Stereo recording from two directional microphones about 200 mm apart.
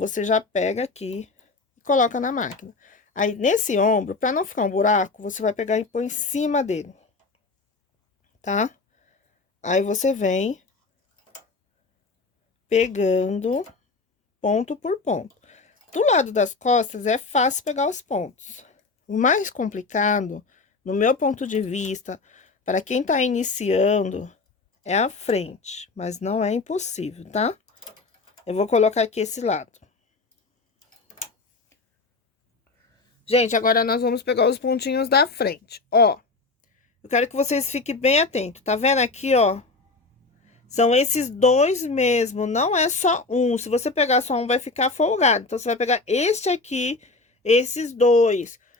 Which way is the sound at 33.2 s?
30° left (ahead or behind).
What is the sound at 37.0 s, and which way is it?
Speech, 35° left (ahead or behind).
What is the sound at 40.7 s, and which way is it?
Speech, 35° left (ahead or behind).